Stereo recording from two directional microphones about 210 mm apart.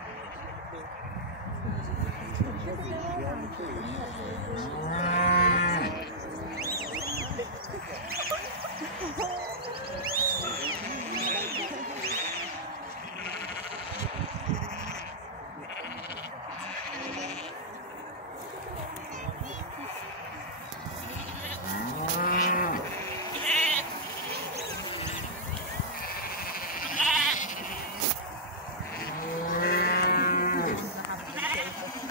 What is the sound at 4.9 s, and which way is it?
Livestock, 35° left (ahead or behind).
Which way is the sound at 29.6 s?
45° left (ahead or behind).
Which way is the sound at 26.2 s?
45° left (ahead or behind).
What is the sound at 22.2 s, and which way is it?
Cattle, 40° left (ahead or behind).